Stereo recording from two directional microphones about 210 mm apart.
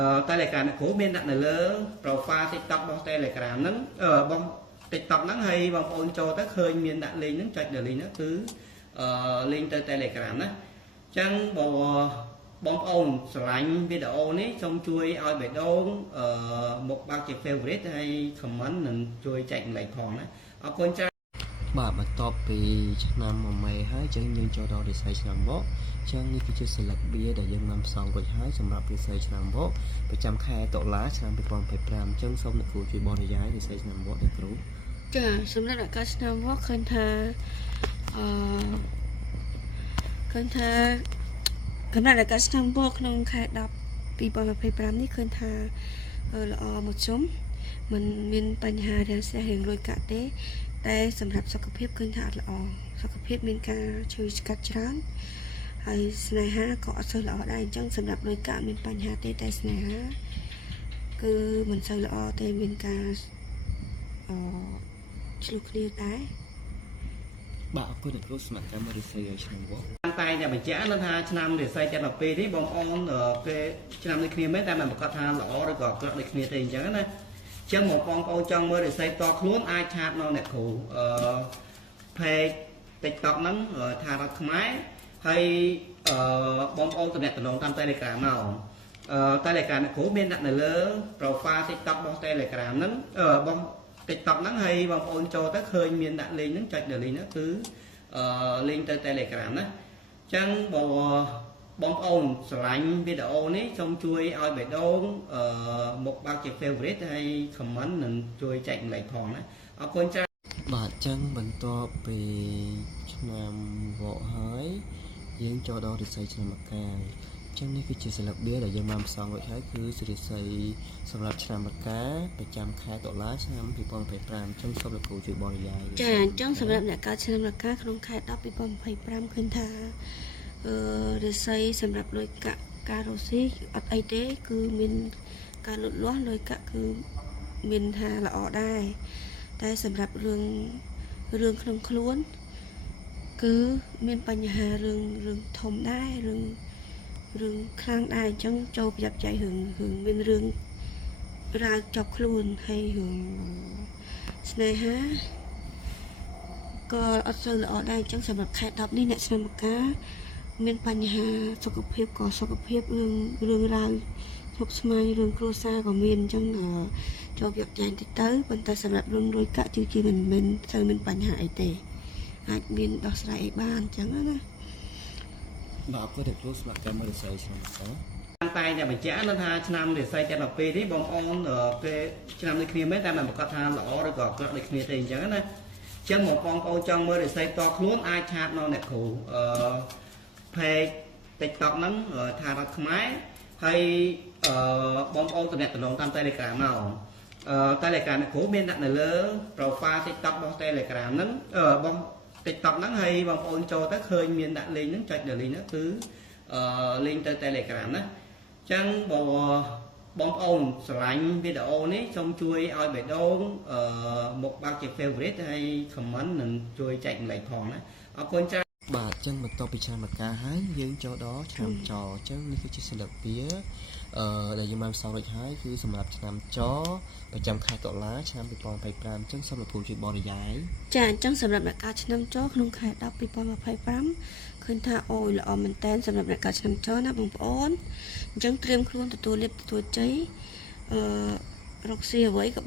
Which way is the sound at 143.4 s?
45° left (ahead or behind).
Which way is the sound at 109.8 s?
Centre (ahead or behind).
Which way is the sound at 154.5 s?
40° left (ahead or behind).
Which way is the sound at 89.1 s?
Centre (ahead or behind).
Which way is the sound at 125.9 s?
45° left (ahead or behind).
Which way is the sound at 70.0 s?
Centre (ahead or behind).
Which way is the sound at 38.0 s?
45° left (ahead or behind).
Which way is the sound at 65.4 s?
45° left (ahead or behind).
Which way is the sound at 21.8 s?
20° right (ahead or behind).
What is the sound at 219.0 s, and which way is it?
Speech, 20° right (ahead or behind).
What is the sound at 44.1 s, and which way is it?
Speech, 50° left (ahead or behind).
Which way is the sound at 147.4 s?
40° left (ahead or behind).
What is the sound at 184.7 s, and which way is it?
Speech, centre (ahead or behind).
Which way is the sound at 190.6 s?
Centre (ahead or behind).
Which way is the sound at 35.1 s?
40° left (ahead or behind).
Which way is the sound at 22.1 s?
20° right (ahead or behind).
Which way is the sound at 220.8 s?
15° right (ahead or behind).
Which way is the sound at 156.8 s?
45° left (ahead or behind).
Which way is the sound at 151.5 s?
45° left (ahead or behind).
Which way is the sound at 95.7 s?
Centre (ahead or behind).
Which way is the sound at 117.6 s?
25° right (ahead or behind).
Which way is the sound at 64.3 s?
40° left (ahead or behind).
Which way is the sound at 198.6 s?
Centre (ahead or behind).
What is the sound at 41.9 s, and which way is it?
Speech, 45° left (ahead or behind).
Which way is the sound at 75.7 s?
Centre (ahead or behind).